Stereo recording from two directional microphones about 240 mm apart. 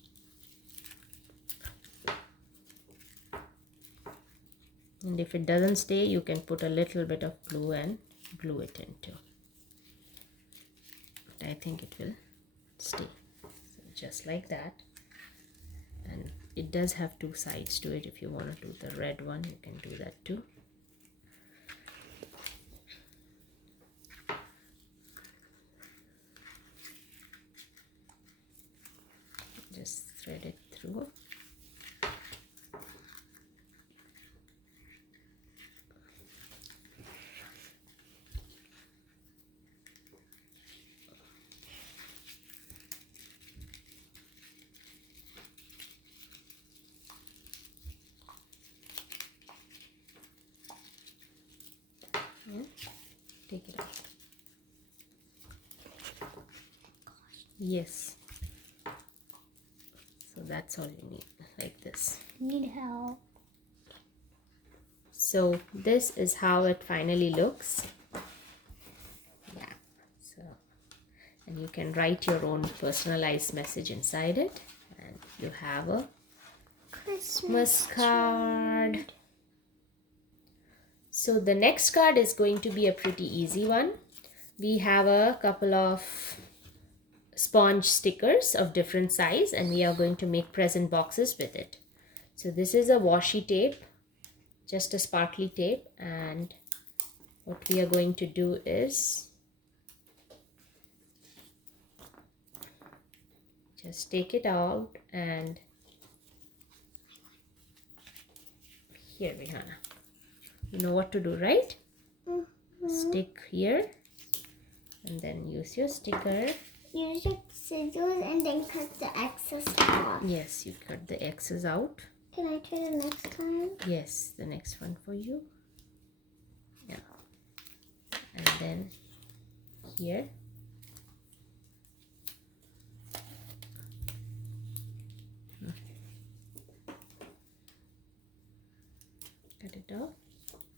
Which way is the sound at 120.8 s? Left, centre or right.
Left.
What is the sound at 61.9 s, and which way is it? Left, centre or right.
Speech, left.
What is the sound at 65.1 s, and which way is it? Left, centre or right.
Speech, left.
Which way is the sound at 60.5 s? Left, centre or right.
Left.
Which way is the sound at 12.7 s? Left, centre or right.
Left.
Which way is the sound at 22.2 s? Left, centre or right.
Right.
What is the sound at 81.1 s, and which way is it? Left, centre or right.
Speech, left.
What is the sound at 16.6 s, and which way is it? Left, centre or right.
Speech, left.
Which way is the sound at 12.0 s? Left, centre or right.
Left.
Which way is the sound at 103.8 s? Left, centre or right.
Left.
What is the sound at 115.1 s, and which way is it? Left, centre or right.
Speech, left.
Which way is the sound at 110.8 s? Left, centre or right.
Left.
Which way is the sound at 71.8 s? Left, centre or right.
Left.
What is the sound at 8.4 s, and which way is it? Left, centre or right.
Speech, left.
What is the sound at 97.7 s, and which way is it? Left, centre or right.
Speech, left.